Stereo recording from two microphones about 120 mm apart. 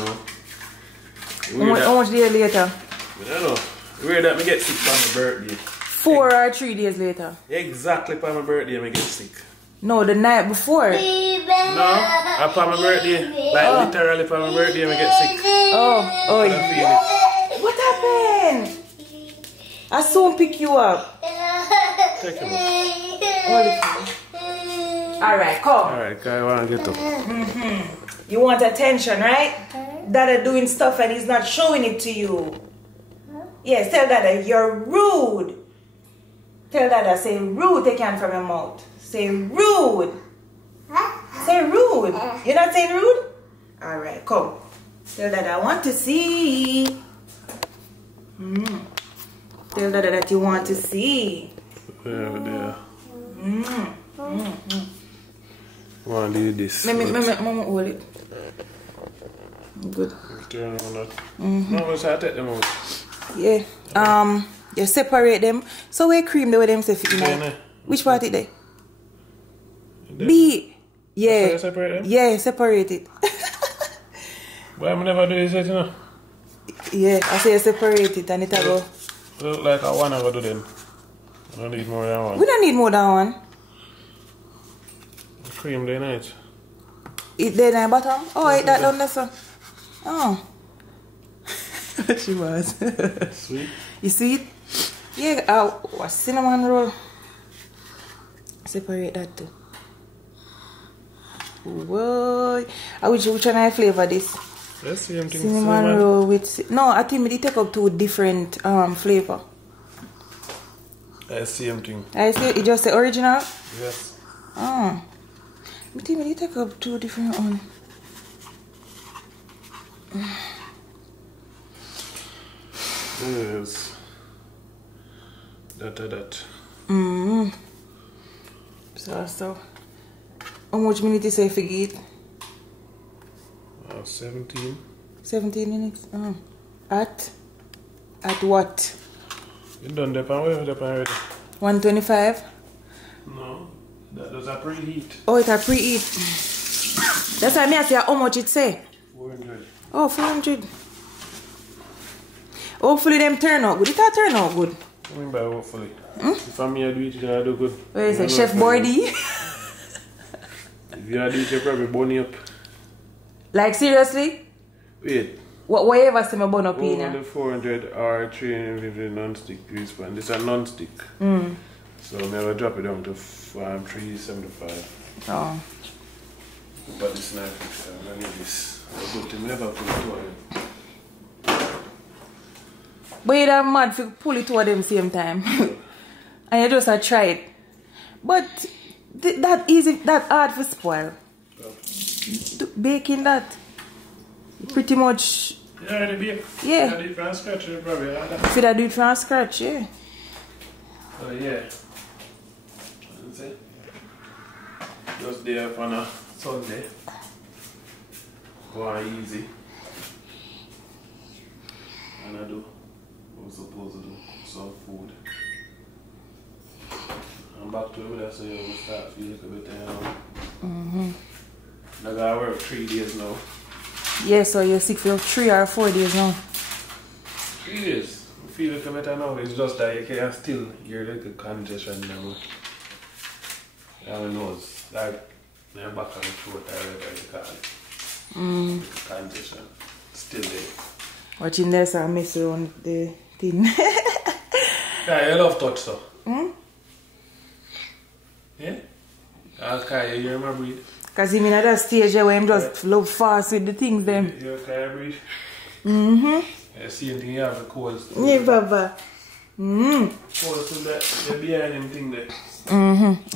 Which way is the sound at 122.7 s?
Centre (ahead or behind).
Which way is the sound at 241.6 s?
30° right (ahead or behind).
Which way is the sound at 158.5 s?
5° right (ahead or behind).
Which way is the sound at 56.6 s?
20° left (ahead or behind).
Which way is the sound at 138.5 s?
5° left (ahead or behind).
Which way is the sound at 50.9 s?
15° right (ahead or behind).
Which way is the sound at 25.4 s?
Centre (ahead or behind).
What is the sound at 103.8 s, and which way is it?
Speech, 10° left (ahead or behind).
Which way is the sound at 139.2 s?
5° right (ahead or behind).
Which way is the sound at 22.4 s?
25° right (ahead or behind).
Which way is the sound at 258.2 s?
25° right (ahead or behind).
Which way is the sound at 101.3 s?
10° right (ahead or behind).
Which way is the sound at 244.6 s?
10° right (ahead or behind).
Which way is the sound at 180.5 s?
Centre (ahead or behind).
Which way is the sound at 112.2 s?
10° left (ahead or behind).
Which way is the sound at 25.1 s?
15° right (ahead or behind).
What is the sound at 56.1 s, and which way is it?
Speech, 25° right (ahead or behind).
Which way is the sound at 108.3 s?
15° right (ahead or behind).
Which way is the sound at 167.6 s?
5° right (ahead or behind).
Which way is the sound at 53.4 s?
Centre (ahead or behind).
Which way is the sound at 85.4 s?
Centre (ahead or behind).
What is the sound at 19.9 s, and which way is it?
Speech, centre (ahead or behind).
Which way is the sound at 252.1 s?
30° right (ahead or behind).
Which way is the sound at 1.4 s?
Centre (ahead or behind).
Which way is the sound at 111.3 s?
5° right (ahead or behind).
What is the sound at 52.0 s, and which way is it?
Speech, 5° left (ahead or behind).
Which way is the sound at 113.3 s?
Centre (ahead or behind).